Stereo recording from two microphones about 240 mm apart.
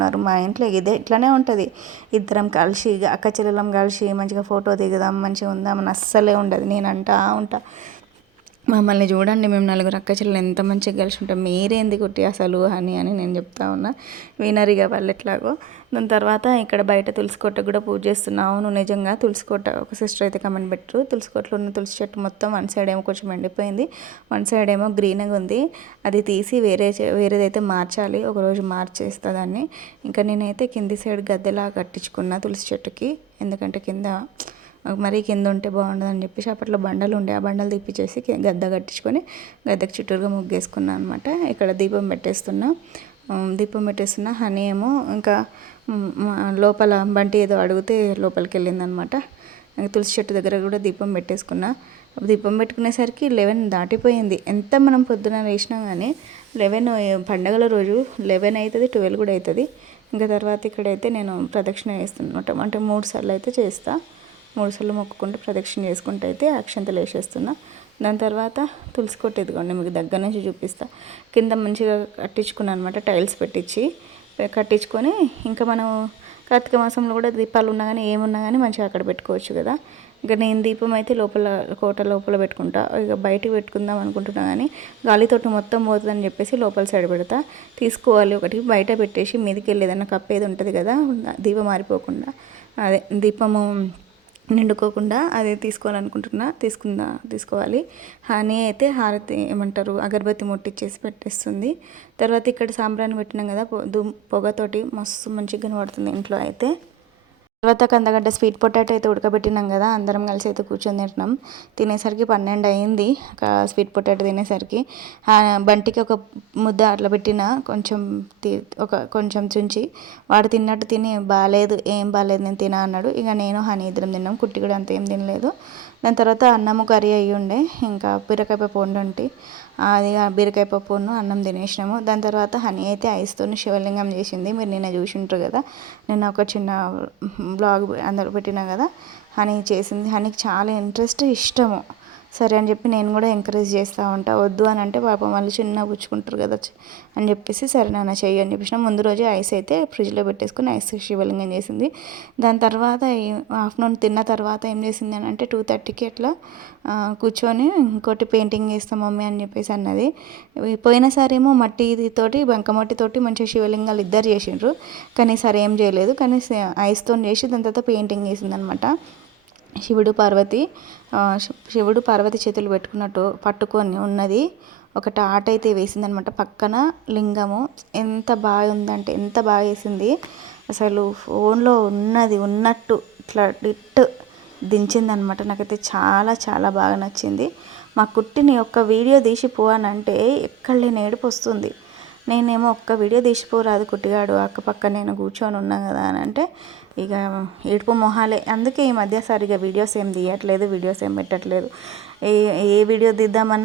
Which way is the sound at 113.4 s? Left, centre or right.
Right.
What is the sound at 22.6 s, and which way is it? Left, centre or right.
A woman's voice, right.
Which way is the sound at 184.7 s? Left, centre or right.
Right.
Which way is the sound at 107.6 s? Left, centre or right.
Right.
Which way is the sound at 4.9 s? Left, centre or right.
Centre.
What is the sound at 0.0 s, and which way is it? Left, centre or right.
A woman's voice, right.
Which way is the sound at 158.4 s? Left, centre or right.
Right.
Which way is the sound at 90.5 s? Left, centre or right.
Right.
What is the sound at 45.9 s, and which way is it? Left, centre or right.
Speech, right.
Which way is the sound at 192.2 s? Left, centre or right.
Right.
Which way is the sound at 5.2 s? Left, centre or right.
Right.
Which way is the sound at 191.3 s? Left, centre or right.
Centre.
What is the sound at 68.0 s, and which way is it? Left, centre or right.
Speech, right.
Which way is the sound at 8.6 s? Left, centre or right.
Right.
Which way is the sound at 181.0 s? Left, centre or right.
Right.